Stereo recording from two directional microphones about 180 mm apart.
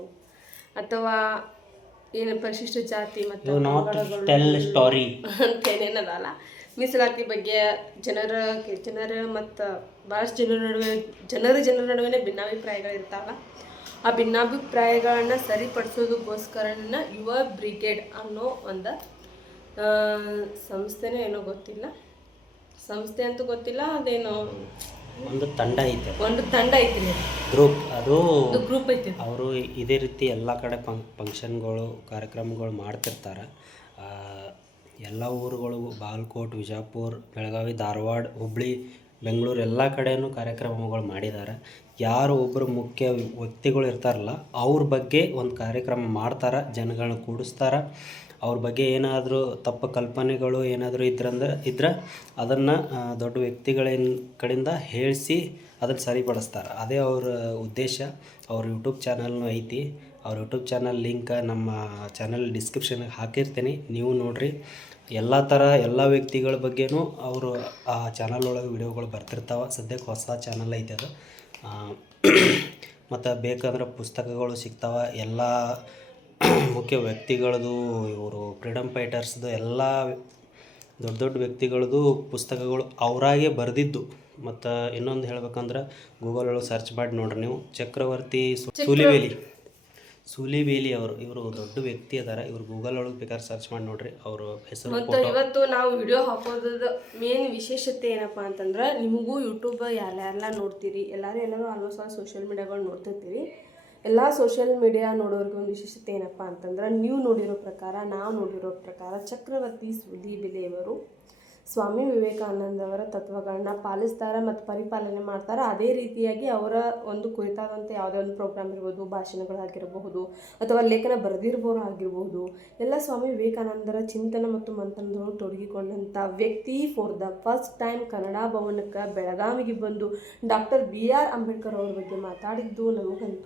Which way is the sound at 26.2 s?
25° right (ahead or behind).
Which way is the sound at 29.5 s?
5° left (ahead or behind).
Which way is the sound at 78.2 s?
15° left (ahead or behind).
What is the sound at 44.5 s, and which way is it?
Speech, centre (ahead or behind).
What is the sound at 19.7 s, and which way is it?
A woman's voice, 20° right (ahead or behind).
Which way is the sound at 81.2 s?
Centre (ahead or behind).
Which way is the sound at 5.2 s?
30° right (ahead or behind).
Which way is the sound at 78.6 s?
Centre (ahead or behind).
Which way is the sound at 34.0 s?
5° left (ahead or behind).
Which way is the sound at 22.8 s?
25° right (ahead or behind).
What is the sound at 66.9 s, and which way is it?
Speech, centre (ahead or behind).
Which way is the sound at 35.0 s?
Centre (ahead or behind).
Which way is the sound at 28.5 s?
25° right (ahead or behind).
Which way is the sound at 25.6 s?
Centre (ahead or behind).